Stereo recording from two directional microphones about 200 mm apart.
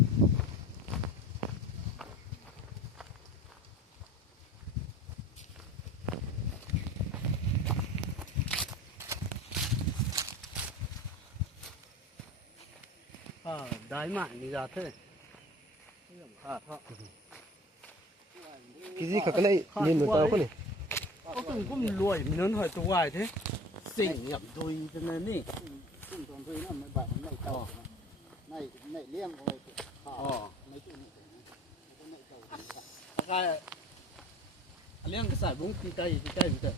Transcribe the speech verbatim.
啊，大满你家的，啊，好。cái gì cả cái này nhìn được tao không này? Có từng có mình lùi mình lớn hỏi tôi hoài thế, xỉn nhầm tôi cho nên đi. Từng toàn tôi nó mới bảy này tàu, này này liêm của này, ờ, mấy chuyện này, cái liêm cái sải bún cái cây cái cây vậy.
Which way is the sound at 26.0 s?
10° left (ahead or behind).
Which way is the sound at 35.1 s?
25° left (ahead or behind).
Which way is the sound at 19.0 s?
15° right (ahead or behind).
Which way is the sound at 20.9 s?
10° left (ahead or behind).